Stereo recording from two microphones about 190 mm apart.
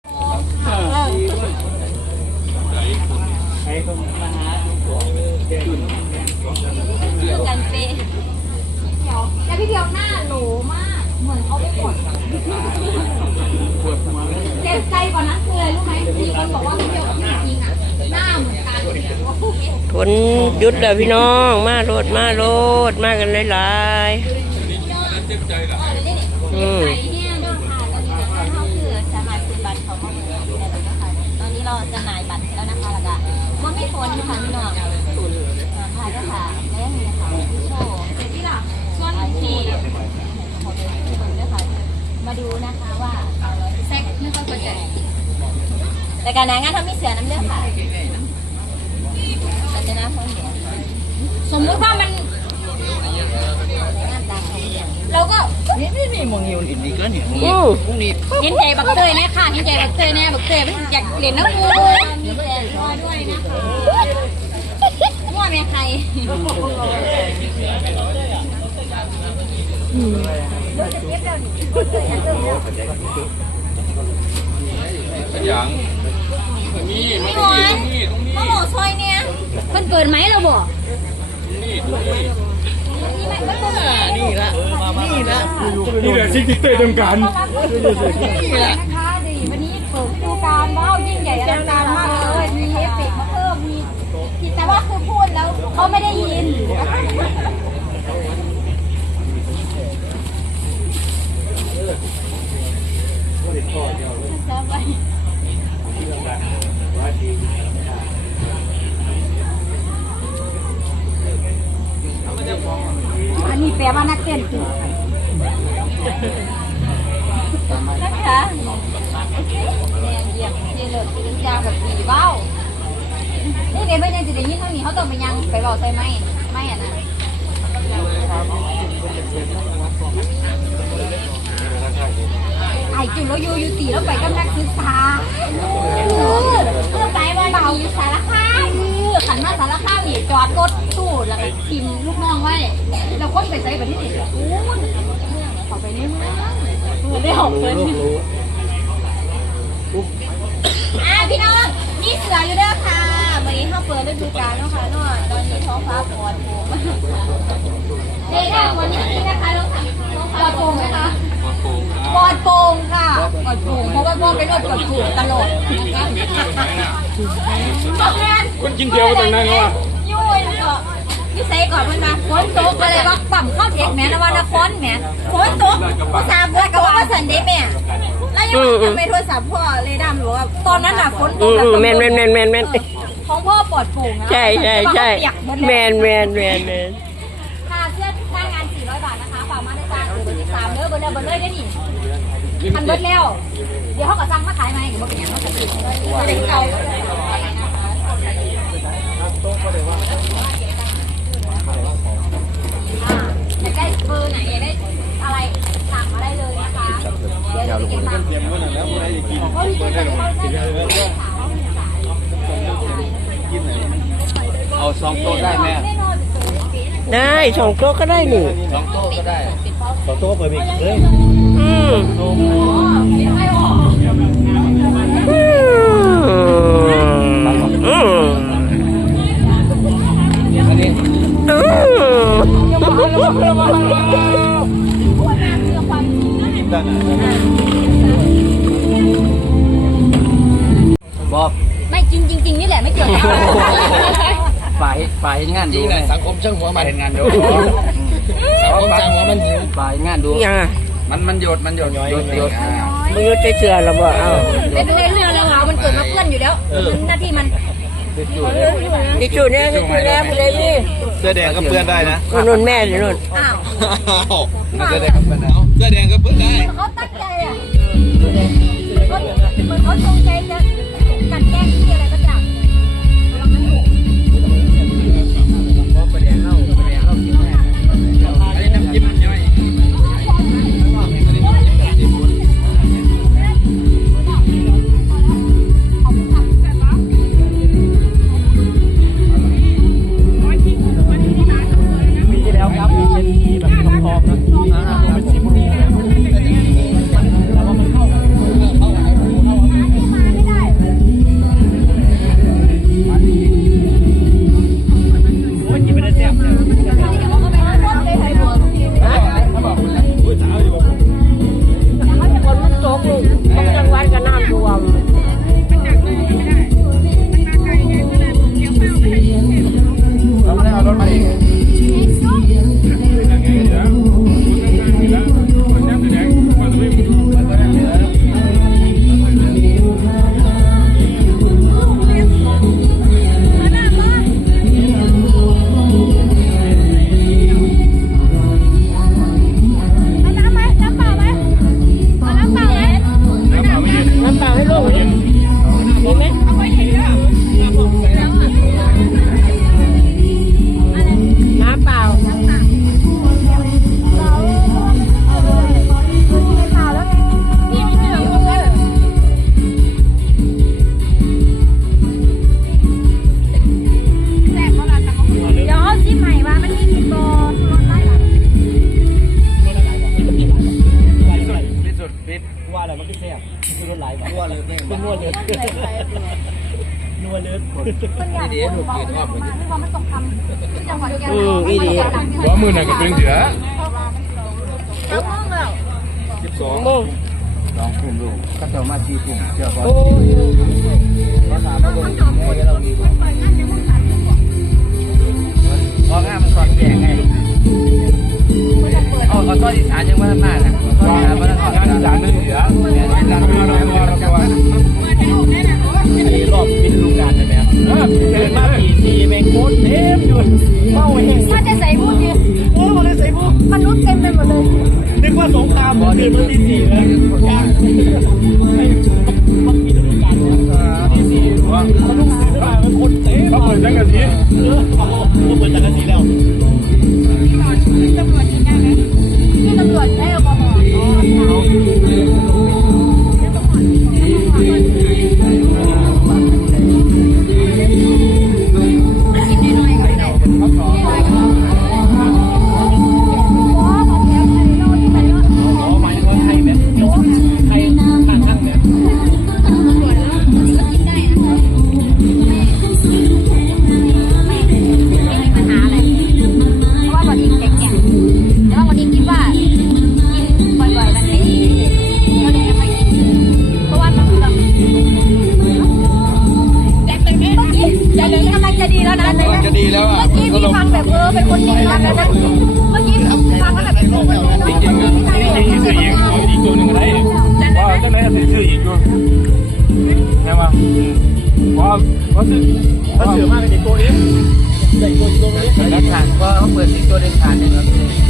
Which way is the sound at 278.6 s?
65° left (ahead or behind).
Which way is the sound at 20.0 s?
5° left (ahead or behind).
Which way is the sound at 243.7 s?
50° left (ahead or behind).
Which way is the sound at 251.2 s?
55° left (ahead or behind).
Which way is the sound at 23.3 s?
5° left (ahead or behind).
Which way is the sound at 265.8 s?
50° left (ahead or behind).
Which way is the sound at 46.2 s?
5° left (ahead or behind).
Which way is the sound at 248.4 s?
65° left (ahead or behind).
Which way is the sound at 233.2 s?
25° right (ahead or behind).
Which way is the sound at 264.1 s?
45° left (ahead or behind).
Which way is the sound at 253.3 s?
Centre (ahead or behind).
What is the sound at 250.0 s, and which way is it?
Speech, centre (ahead or behind).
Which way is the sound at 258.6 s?
60° left (ahead or behind).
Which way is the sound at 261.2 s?
15° left (ahead or behind).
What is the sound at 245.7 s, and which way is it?
Speech, 60° left (ahead or behind).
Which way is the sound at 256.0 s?
40° left (ahead or behind).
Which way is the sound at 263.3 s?
40° left (ahead or behind).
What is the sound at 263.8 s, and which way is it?
Speech, 25° left (ahead or behind).